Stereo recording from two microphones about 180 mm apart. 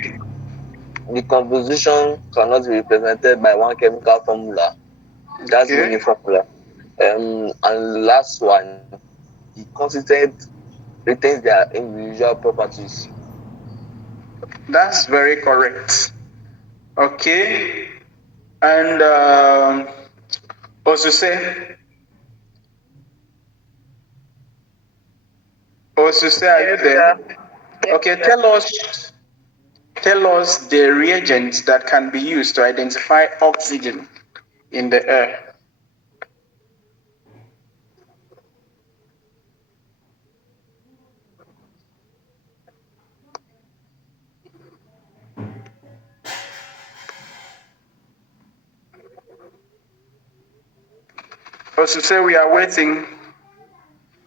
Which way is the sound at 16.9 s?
60° left (ahead or behind).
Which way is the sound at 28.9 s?
55° left (ahead or behind).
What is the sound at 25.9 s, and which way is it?
A man's voice, 60° left (ahead or behind).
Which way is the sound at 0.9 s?
60° left (ahead or behind).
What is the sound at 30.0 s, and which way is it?
Speech, 60° left (ahead or behind).